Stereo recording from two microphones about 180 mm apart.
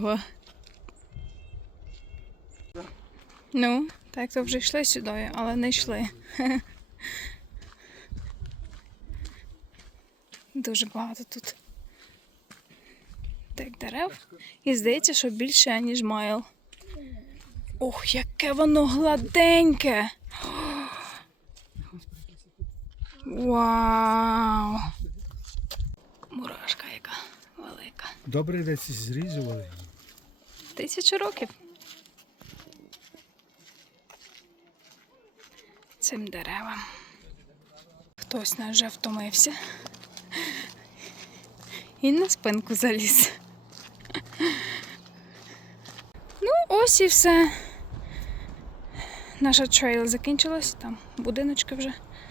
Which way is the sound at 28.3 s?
75° left (ahead or behind).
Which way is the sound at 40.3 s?
5° left (ahead or behind).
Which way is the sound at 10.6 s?
15° left (ahead or behind).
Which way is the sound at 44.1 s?
5° left (ahead or behind).